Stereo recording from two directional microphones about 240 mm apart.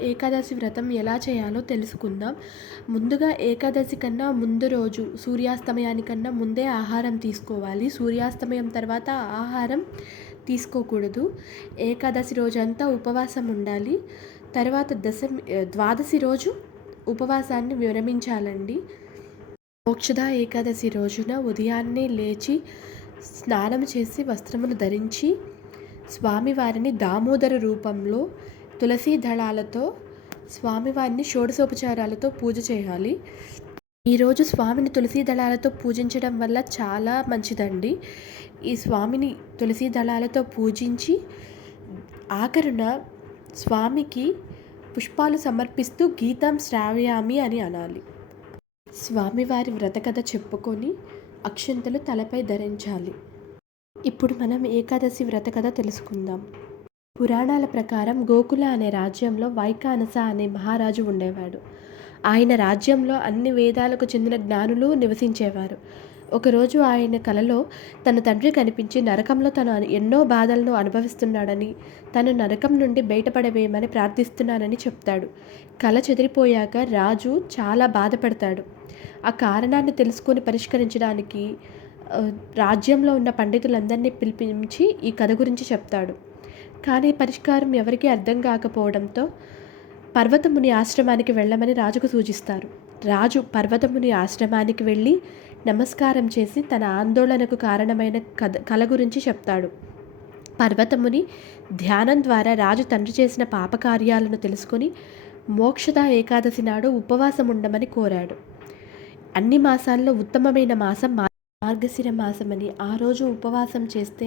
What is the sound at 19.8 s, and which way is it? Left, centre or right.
Speech, left.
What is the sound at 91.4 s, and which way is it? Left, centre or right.
A woman's voice, left.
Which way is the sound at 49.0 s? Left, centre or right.
Left.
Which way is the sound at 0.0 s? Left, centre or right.
Left.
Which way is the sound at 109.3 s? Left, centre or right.
Left.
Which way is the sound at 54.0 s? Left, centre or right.
Left.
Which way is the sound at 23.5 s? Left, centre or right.
Centre.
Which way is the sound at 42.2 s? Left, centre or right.
Centre.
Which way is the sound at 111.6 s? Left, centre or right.
Left.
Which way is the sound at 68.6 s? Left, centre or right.
Left.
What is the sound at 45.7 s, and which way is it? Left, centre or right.
A woman's voice, centre.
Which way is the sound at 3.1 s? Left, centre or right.
Left.